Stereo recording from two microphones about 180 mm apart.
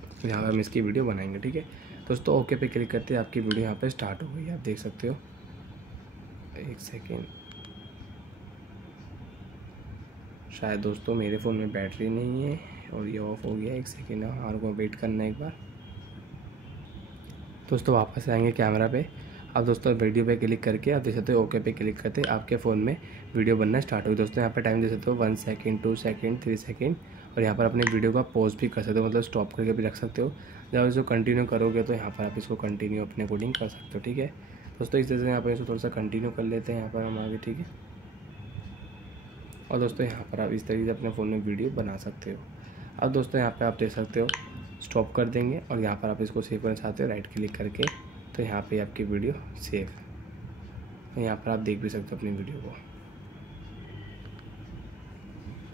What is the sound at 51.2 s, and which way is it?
Speech, 50° right (ahead or behind).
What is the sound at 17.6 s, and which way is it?
Speech, 55° right (ahead or behind).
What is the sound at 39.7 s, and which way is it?
Speech, 50° right (ahead or behind).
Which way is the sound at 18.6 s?
55° right (ahead or behind).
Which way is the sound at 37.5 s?
45° right (ahead or behind).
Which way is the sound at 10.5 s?
55° right (ahead or behind).